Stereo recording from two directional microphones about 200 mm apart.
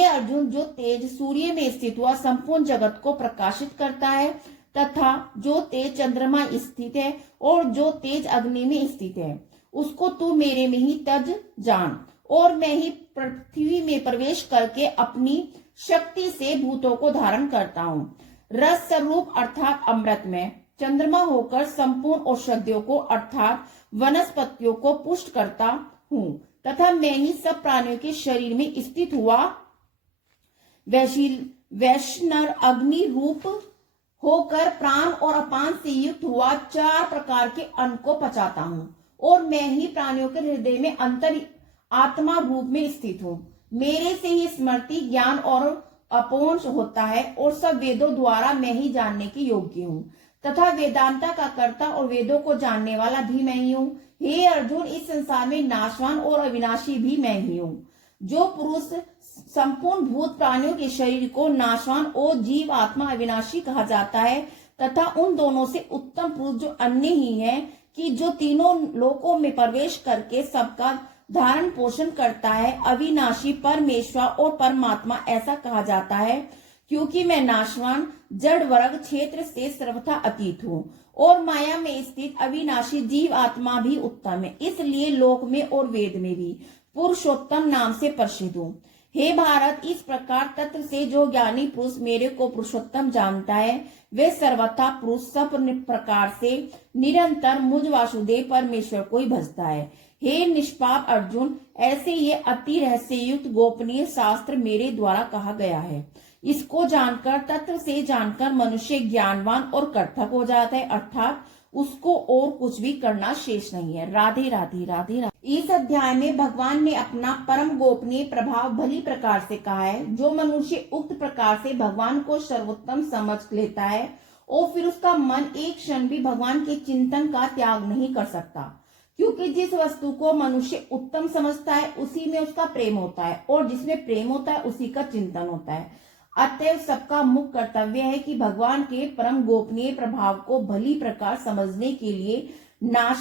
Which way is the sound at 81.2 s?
35° left (ahead or behind).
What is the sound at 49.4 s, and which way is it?
A woman's voice, 35° left (ahead or behind).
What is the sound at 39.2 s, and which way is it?
A woman's voice, 35° left (ahead or behind).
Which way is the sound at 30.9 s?
35° left (ahead or behind).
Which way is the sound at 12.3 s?
35° left (ahead or behind).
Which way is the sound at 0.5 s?
35° left (ahead or behind).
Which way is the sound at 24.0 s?
35° left (ahead or behind).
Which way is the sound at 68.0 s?
35° left (ahead or behind).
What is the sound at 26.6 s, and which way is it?
A woman's voice, 35° left (ahead or behind).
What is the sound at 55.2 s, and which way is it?
A woman's voice, 35° left (ahead or behind).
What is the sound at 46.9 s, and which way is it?
A woman's voice, 35° left (ahead or behind).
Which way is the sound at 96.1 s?
35° left (ahead or behind).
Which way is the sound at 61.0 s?
35° left (ahead or behind).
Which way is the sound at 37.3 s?
35° left (ahead or behind).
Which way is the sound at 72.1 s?
35° left (ahead or behind).